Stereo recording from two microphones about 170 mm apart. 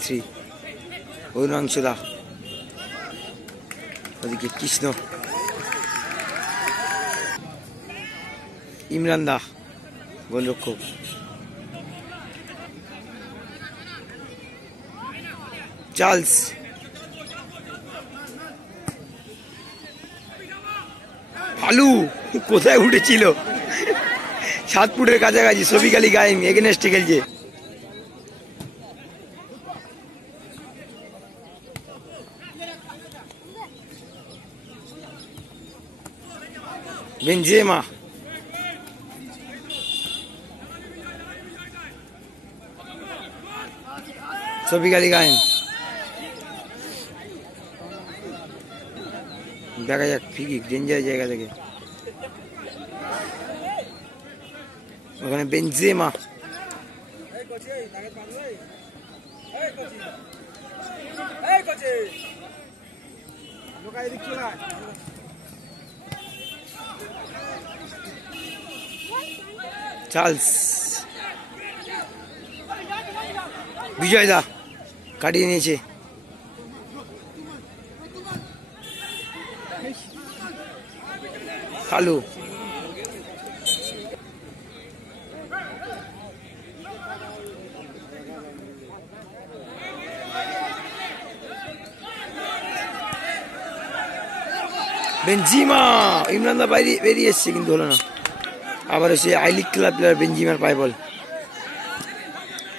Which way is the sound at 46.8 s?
35° right (ahead or behind).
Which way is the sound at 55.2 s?
Centre (ahead or behind).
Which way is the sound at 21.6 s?
Centre (ahead or behind).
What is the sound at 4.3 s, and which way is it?
A man's voice, centre (ahead or behind).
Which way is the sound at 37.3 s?
Centre (ahead or behind).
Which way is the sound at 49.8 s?
Centre (ahead or behind).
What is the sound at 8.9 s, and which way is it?
A man's voice, centre (ahead or behind).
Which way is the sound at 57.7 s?
60° right (ahead or behind).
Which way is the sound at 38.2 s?
55° right (ahead or behind).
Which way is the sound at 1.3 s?
Centre (ahead or behind).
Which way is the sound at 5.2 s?
55° right (ahead or behind).